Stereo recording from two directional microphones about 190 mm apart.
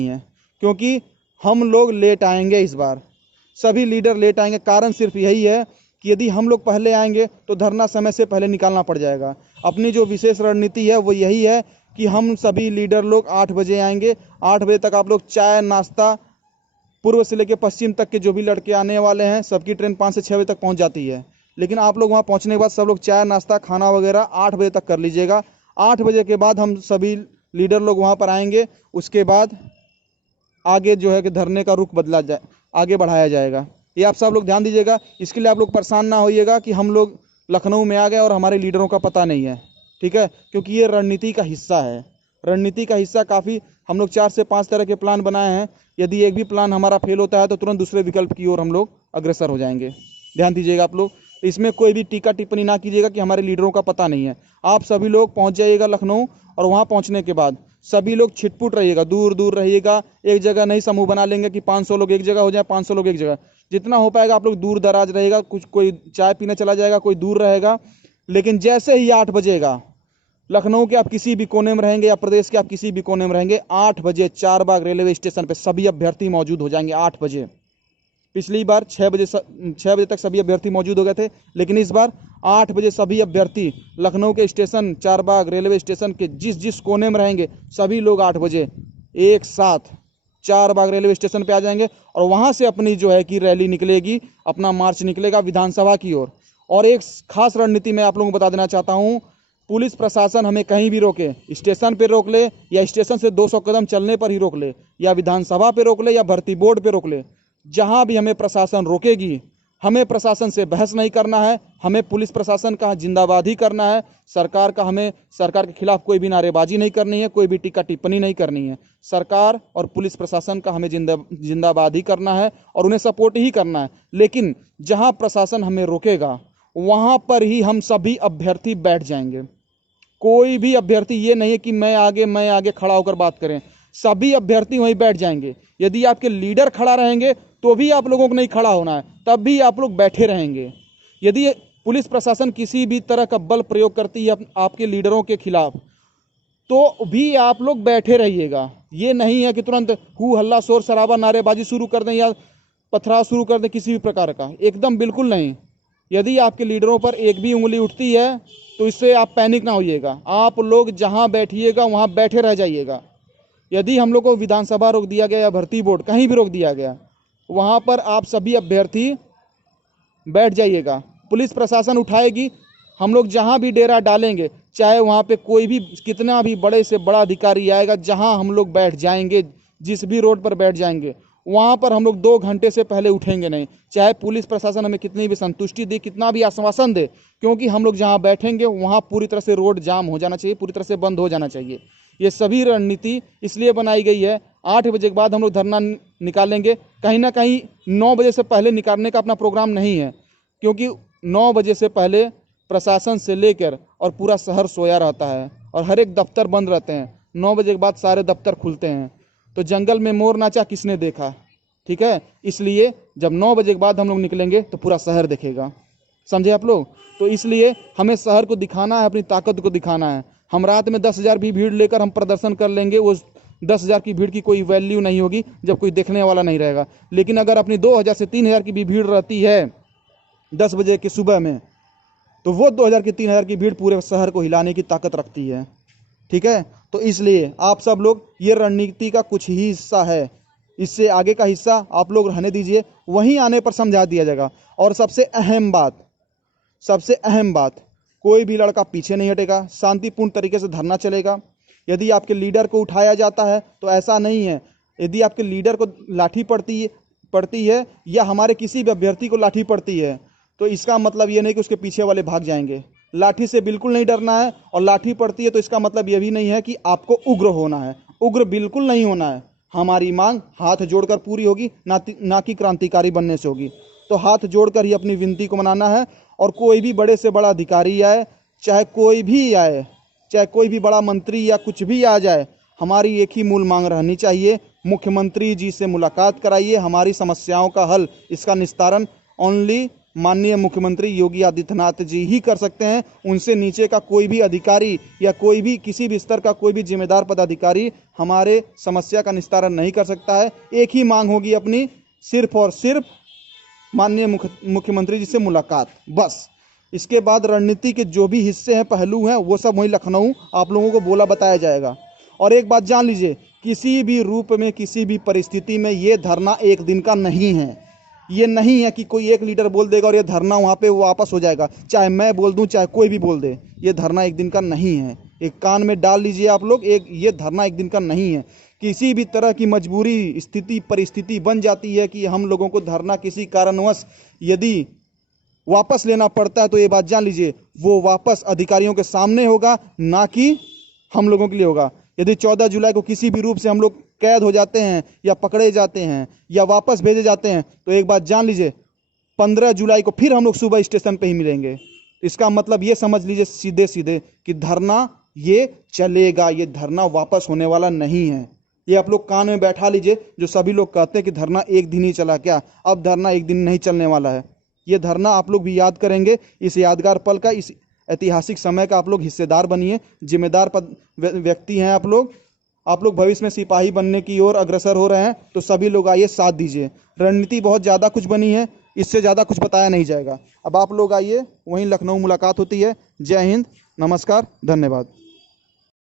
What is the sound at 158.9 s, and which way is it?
A man's voice, 35° right (ahead or behind).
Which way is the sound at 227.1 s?
40° right (ahead or behind).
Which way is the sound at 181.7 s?
40° right (ahead or behind).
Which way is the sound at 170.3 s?
35° right (ahead or behind).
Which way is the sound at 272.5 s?
40° right (ahead or behind).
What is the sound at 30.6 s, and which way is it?
A man's voice, 40° right (ahead or behind).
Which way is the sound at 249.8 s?
40° right (ahead or behind).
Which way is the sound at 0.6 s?
40° right (ahead or behind).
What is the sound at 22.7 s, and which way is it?
A man's voice, 50° right (ahead or behind).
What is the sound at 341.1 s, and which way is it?
A man's voice, 45° right (ahead or behind).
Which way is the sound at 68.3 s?
45° right (ahead or behind).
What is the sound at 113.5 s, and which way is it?
A man's voice, 35° right (ahead or behind).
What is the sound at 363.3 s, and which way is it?
A man's voice, 45° right (ahead or behind).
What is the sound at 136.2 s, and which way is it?
A man's voice, 35° right (ahead or behind).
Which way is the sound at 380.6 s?
20° right (ahead or behind).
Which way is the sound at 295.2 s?
45° right (ahead or behind).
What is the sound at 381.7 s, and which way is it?
A man's voice, 40° right (ahead or behind).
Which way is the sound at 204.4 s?
40° right (ahead or behind).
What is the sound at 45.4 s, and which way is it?
A man's voice, 40° right (ahead or behind).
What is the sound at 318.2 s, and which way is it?
A man's voice, 40° right (ahead or behind).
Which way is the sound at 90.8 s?
40° right (ahead or behind).